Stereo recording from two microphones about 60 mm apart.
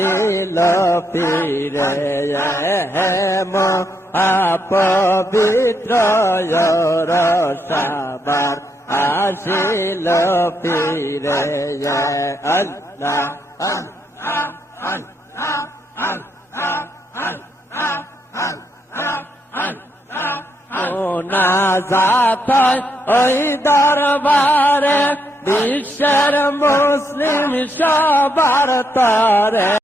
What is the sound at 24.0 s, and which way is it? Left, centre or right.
Mantra, left.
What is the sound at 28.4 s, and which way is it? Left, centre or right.
Music, left.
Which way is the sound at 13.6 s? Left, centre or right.
Left.